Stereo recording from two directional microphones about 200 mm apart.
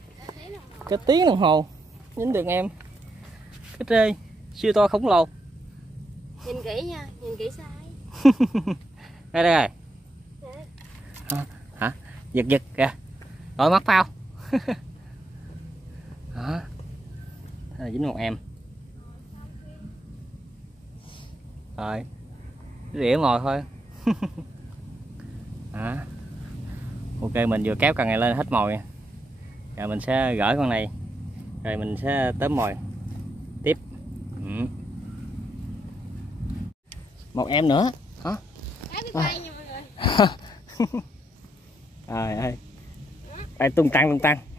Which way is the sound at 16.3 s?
Centre (ahead or behind).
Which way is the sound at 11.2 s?
10° right (ahead or behind).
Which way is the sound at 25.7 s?
10° right (ahead or behind).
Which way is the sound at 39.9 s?
25° left (ahead or behind).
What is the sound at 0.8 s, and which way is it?
Speech, 20° right (ahead or behind).